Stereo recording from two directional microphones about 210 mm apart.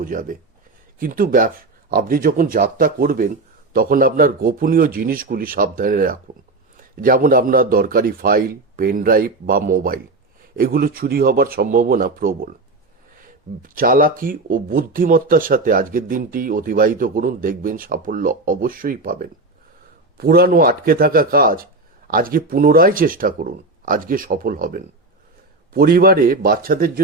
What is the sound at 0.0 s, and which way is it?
Speech, 40° right (ahead or behind).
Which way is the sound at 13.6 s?
40° right (ahead or behind).